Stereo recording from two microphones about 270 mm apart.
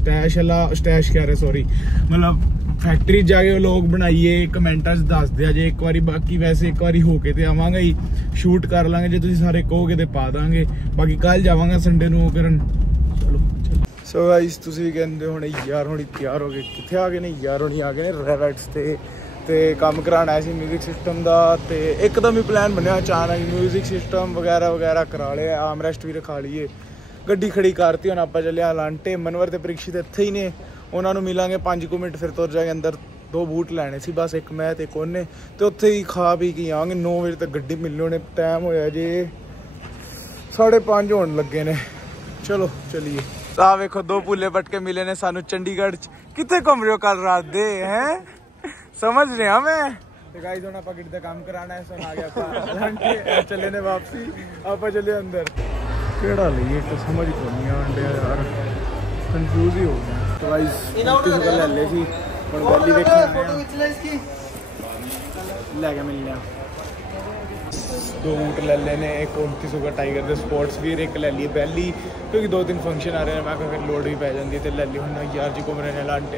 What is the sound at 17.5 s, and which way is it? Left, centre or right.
Speech, centre.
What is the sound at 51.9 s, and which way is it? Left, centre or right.
Speech, centre.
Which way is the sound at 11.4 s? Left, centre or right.
Right.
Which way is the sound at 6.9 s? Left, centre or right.
Right.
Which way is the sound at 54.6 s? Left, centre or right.
Centre.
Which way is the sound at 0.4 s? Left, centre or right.
Right.